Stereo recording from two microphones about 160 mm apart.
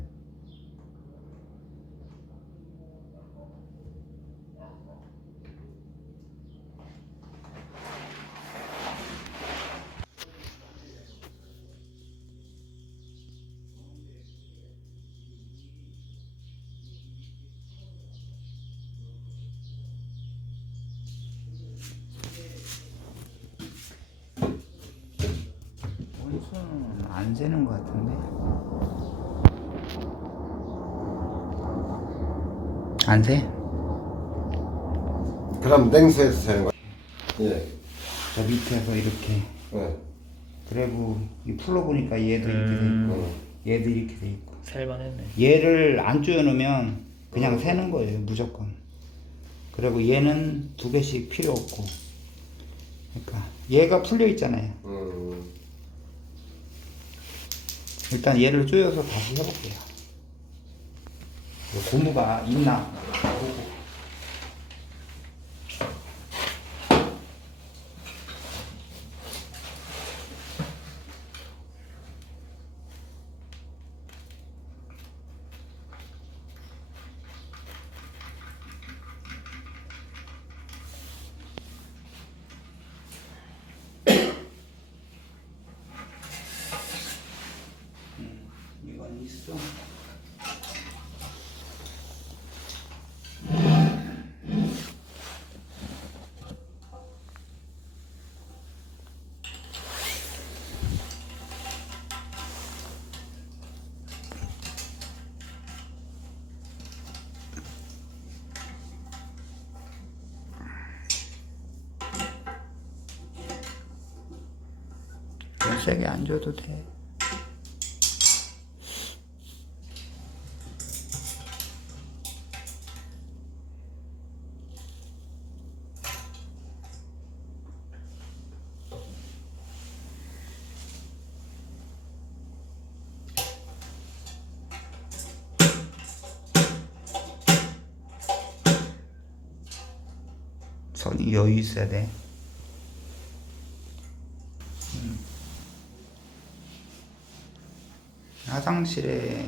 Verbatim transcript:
원수는 안 새는 것 같은데? 안 새? 그럼 냉수에서 새는 거야? 예. 저 밑에서 이렇게. 예. 드래그 이 풀어보니까 얘도 음. 이렇게 돼 있고, 얘도 이렇게 돼 있고. 살만했네. 얘를 안 조여놓으면 그냥 어. 새는 거예요, 무조건. 그리고 얘는 두 개씩 필요 없고. 그러니까 얘가 풀려 있잖아요. 음. 일단 얘를 조여서 다시 해볼게요. 고무가 있나 보고. 있어. 세게 안 줘도 돼. 손이 여유 있어야 돼. 음. 화장실에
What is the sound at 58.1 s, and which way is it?
Speech, 40° left (ahead or behind).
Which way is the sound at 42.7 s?
10° right (ahead or behind).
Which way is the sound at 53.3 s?
40° left (ahead or behind).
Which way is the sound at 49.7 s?
40° left (ahead or behind).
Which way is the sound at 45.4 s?
60° left (ahead or behind).